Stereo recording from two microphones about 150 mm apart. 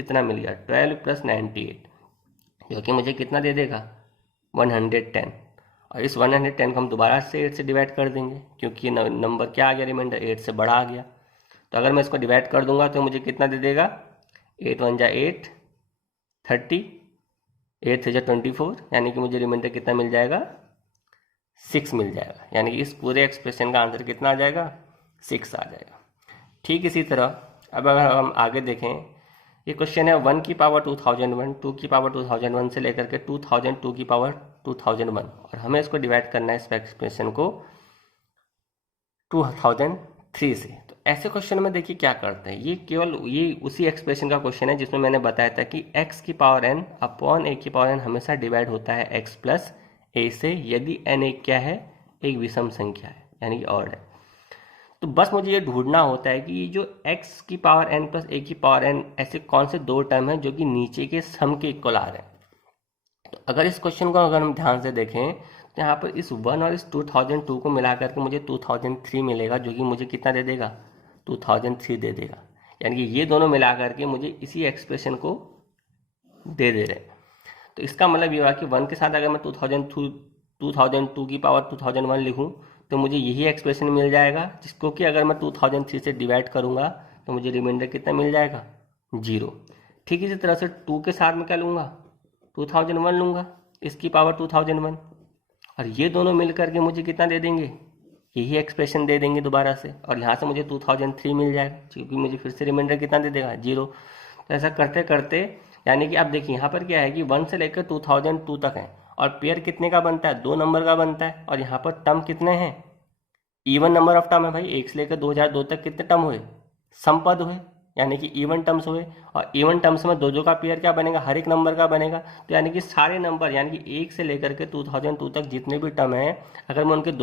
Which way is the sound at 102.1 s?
50° left (ahead or behind).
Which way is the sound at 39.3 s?
25° left (ahead or behind).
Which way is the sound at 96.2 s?
45° left (ahead or behind).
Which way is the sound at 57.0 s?
45° left (ahead or behind).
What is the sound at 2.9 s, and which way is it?
Speech, 45° left (ahead or behind).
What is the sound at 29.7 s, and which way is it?
A man's voice, 45° left (ahead or behind).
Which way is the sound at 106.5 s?
55° left (ahead or behind).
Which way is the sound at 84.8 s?
40° left (ahead or behind).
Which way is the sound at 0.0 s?
45° left (ahead or behind).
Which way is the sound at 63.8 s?
35° left (ahead or behind).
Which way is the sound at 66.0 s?
50° left (ahead or behind).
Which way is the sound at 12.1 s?
45° left (ahead or behind).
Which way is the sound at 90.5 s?
60° left (ahead or behind).